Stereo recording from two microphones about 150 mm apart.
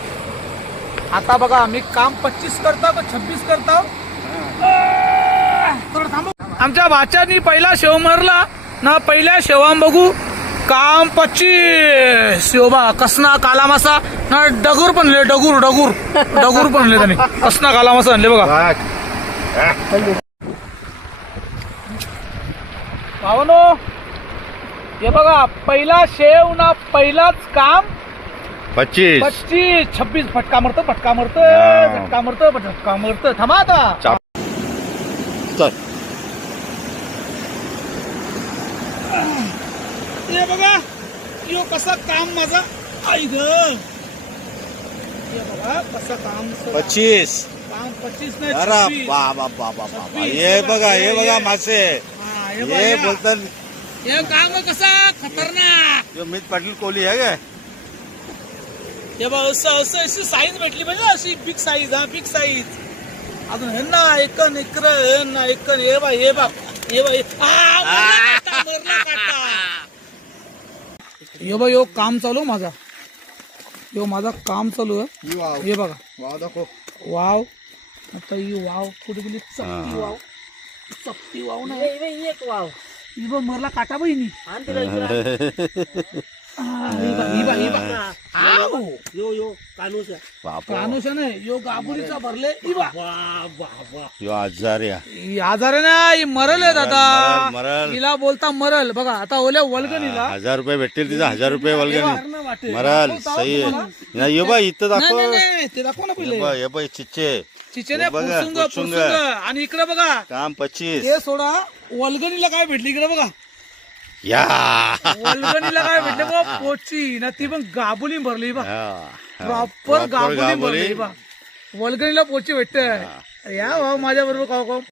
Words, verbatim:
आता बघा मी काम पच्चीस करता का छब्बीस करता आमच्या भाच्यानी पहिला शेव मारला ना पहिल्या शेवाम बघू काम पच्चीस शेवबा कसना काला मासा ना डगूर बनले डगूर डगूर डगूर बनले त्यांनी कसना काला मासा आणले बघा भावनो हे बघा पहिला शेव ना पहिलाच काम पच्चीस पच्चीस छब्बीस फटका मरत फटका मरत फटका मरत फटका मरत थांबा आता हे बघा यो कसा काम माझा आई ग हे बघा कसा काम पच्चीस काम पच्चीस नाही अरे बाबा बाबा बाबा हे बघा हे बघा मासे हे बोलतात हे काम कसा खतरनाक जो मित पाटील कोहली आहे काय हे बघ असं असं अशी साईज भेटली पाहिजे अशी बिग साईज हा बिग साईज अजून हे ना एकन इकर हे ना एकन हे बा हे बा हे बा हे बघ यो काम चालू माझा यो माझा काम चालू आहे हे बघा वाव दाखव वाव आता ही वाव कुठे गेली चपटी वाव चपटी वाव ना एक वाव ही बघ मरला काटा बहिणी यो यो कानोशा कानोशा नाही यो गाबुरीचा भरले यो आजार आजार आहे ना मरल आहे दादा हिला बोलता मरल बघा आता ओल्या वल्गणीला हजार रुपये भेटतील तिचा हजार रुपये वल्गणी मरल सही आहे यो बा इथं दाखव ते दाखव ना पहिले हे बघ चिच्चे चिच्चे ने पुसुंग पुसुंग आणि इकडे बघा काम पच्चीस हे सोडा वल्गणीला काय भेटली इकडे बघा या वल्गणीला काय भेटले बघ पोची ना ती पण गाबुली भरली बा प्रॉपर गाबुली भरली बा वल्गणीला पोची भेटते या भाऊ माझ्या बरोबर का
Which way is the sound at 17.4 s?
5° right (ahead or behind).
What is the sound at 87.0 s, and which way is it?
Speech, centre (ahead or behind).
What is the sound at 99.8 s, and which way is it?
Speech, 5° right (ahead or behind).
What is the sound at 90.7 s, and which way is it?
Speech, 90° left.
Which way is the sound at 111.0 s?
20° left (ahead or behind).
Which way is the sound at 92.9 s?
75° left (ahead or behind).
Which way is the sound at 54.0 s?
90° left.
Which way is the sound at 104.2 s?
10° left (ahead or behind).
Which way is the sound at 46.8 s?
20° left (ahead or behind).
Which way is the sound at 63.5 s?
20° left (ahead or behind).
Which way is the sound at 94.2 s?
10° right (ahead or behind).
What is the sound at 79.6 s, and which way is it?
Speech, 5° left (ahead or behind).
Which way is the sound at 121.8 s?
20° left (ahead or behind).